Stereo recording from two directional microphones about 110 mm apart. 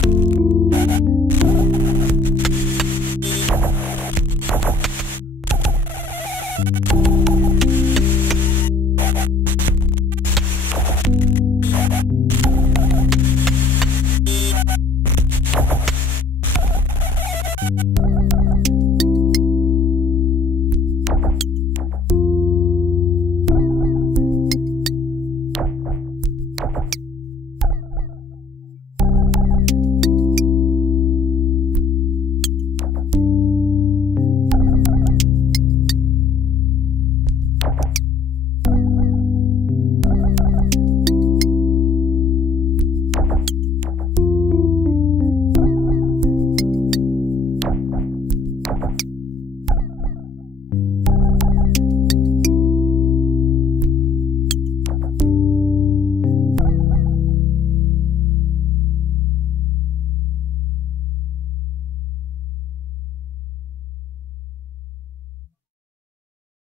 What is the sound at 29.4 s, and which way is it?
Music, 15° right (ahead or behind).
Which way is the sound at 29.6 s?
Centre (ahead or behind).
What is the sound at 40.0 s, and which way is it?
Music, 15° right (ahead or behind).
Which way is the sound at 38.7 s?
15° right (ahead or behind).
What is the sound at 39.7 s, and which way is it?
Music, centre (ahead or behind).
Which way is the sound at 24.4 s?
Centre (ahead or behind).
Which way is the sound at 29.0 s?
Centre (ahead or behind).